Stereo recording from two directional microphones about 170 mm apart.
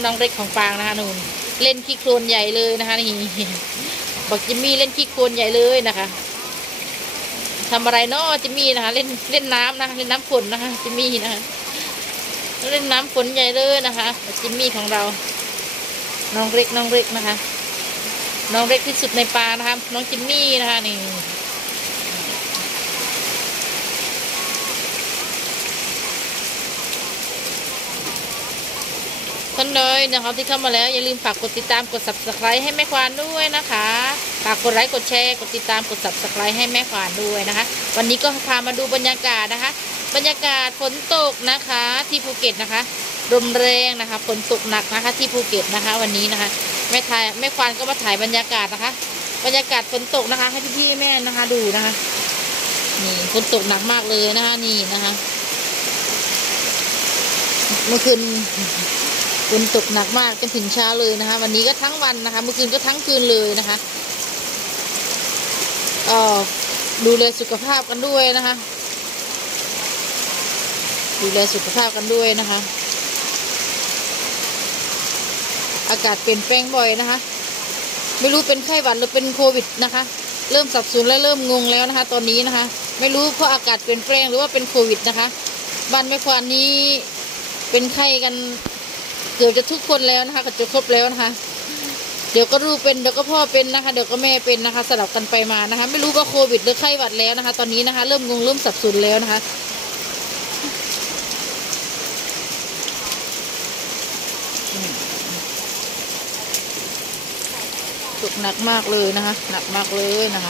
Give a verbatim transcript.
น้องเล็กของฟางนะคะนู่นเล่นขี้โคลนใหญ่เลยนะคะนี่บอกจิมมี่เล่นขี้โคลนใหญ่เลยนะคะทำอะไรเนาะจิมมี่นะคะเล่นเล่นน้ำนะคะเล่นน้ำฝนนะคะจิมมี่นะคะเล่นน้ำฝนใหญ่เลยนะคะจิมมี่ของเราน้องเล็กน้องเล็กนะคะน้องเล็กที่สุดในป่านะคะน้องจิมมี่นะคะนี่ท่านเลยนะครับที่เข้ามาแล้วอย่าลืมฝากกดติดตามกด ซับสไครบ์ ให้แม่ควานด้วยนะคะฝากกดไลค์กดแชร์กดติดตามกด ซับสไครบ์ ให้แม่ควานด้วยนะคะวันนี้ก็พามาดูบรรยากาศนะคะบรรยากาศฝนตกนะคะที่ภูเก็ตนะคะลมแรงนะคะฝนตกหนักนะคะที่ภูเก็ตนะคะวันนี้นะคะแม่ถ่ายแม่ควานก็มาถ่ายบรรยากาศนะคะบรรยากาศฝนตกนะคะให้พี่ๆแม่นะคะดูนะคะนี่ฝนตกหนักมากเลยนะคะนี่นะคะเมื่อคืนฝนตกหนักมากจนถึงเช้าเลยนะคะวันนี้ก็ทั้งวันนะคะเมื่อคืนก็ทั้งคืนเลยนะคะก็ดูแลสุขภาพกันด้วยนะคะดูแลสุขภาพกันด้วยนะคะอากาศเปลี่ยนแปลงบ่อยนะคะไม่รู้เป็นไข้หวัดหรือเป็นโควิดนะคะเริ่มสับสนและเริ่มงงแล้วนะคะตอนนี้นะคะไม่รู้เพราะอากาศเปลี่ยนแปลงหรือว่าเป็นโควิดนะคะบ้านแม่ควานนี้เป็นไข้กันเกือบจะทุกคนแล้วนะคะก็จะครบแล้วนะคะเดี๋ยวก็ลูกเป็นเดี๋ยวก็พ่อเป็นนะคะเดี๋ยวก็แม่เป็นนะคะสลับกันไปมานะคะไม่รู้ว่าโควิดหรือไข้หวัดแล้วนะคะตอนนี้นะคะเริ่มงงเริ่มสับสนแล้วนะคะตกหนักมากเลยนะคะหนักมากเลยนะคะ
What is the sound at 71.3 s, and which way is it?
Speech, 25° left (ahead or behind).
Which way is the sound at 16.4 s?
15° right (ahead or behind).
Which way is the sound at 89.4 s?
30° left (ahead or behind).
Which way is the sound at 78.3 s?
25° left (ahead or behind).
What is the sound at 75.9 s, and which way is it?
Speech, 25° left (ahead or behind).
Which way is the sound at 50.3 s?
15° left (ahead or behind).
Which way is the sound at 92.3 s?
25° left (ahead or behind).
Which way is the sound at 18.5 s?
5° right (ahead or behind).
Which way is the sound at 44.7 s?
Centre (ahead or behind).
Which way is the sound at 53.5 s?
30° left (ahead or behind).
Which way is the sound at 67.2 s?
25° left (ahead or behind).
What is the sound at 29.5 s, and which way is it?
Speech, centre (ahead or behind).